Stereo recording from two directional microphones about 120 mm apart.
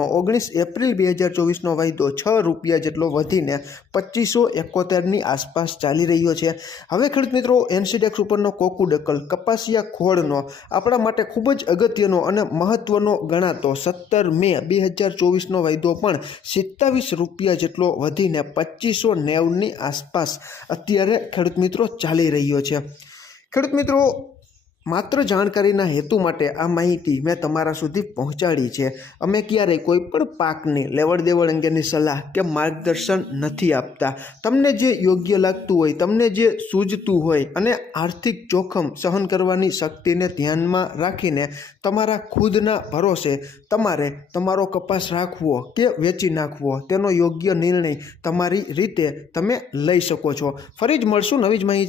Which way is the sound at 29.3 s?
45° left (ahead or behind).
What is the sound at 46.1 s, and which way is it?
Speech, 30° left (ahead or behind).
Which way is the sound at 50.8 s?
55° left (ahead or behind).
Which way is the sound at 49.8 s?
50° left (ahead or behind).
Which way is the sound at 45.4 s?
35° left (ahead or behind).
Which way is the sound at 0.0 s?
30° left (ahead or behind).